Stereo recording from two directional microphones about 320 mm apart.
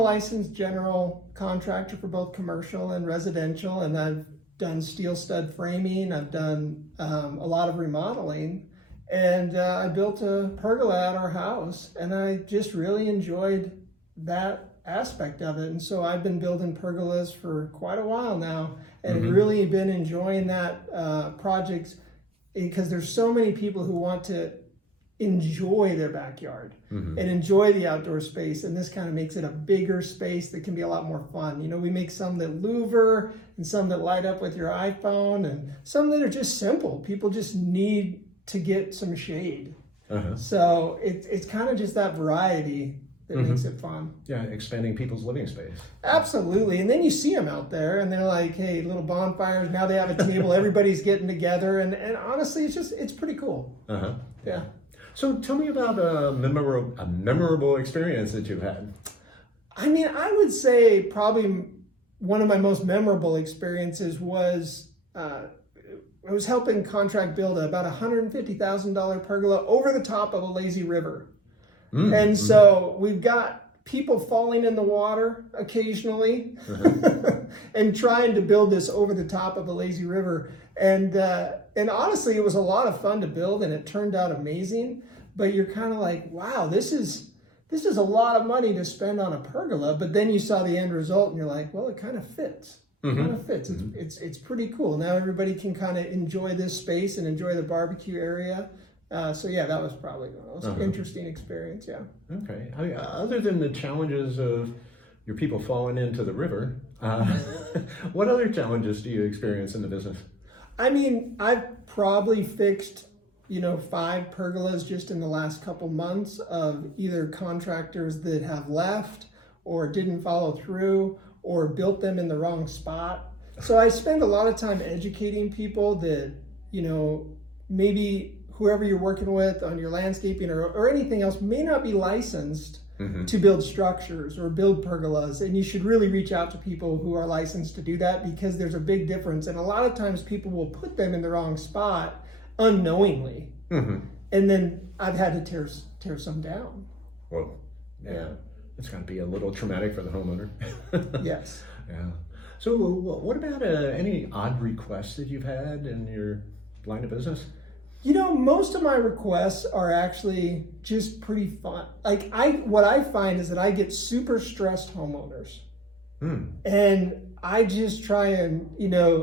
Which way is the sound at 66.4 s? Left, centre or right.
Centre.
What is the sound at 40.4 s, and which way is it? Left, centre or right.
Speech, centre.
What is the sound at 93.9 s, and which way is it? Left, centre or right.
Speech, centre.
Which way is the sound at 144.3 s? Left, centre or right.
Centre.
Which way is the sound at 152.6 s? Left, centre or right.
Centre.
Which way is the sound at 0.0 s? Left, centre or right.
Centre.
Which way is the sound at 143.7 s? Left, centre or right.
Centre.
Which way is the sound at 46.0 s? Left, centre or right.
Centre.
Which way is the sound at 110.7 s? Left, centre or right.
Centre.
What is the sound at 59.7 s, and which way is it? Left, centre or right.
A man's voice, centre.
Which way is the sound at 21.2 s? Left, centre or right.
Centre.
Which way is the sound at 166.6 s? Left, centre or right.
Centre.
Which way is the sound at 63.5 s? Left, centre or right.
Centre.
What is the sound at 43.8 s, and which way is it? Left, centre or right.
A man's voice, centre.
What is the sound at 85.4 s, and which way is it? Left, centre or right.
Speech, centre.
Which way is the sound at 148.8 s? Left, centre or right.
Centre.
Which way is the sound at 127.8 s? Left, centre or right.
Centre.